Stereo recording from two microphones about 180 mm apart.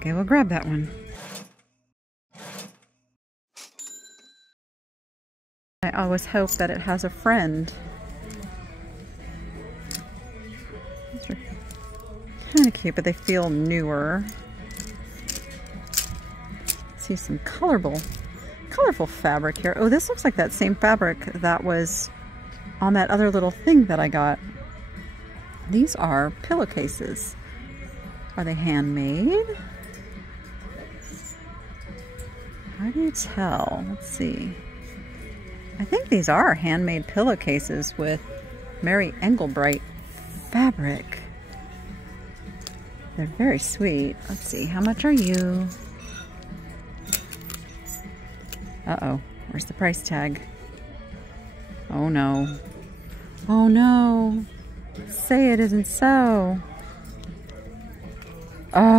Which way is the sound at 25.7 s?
25° right (ahead or behind).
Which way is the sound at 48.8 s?
10° right (ahead or behind).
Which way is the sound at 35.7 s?
15° right (ahead or behind).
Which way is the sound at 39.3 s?
20° right (ahead or behind).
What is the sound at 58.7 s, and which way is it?
Music, 10° right (ahead or behind).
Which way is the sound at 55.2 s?
15° right (ahead or behind).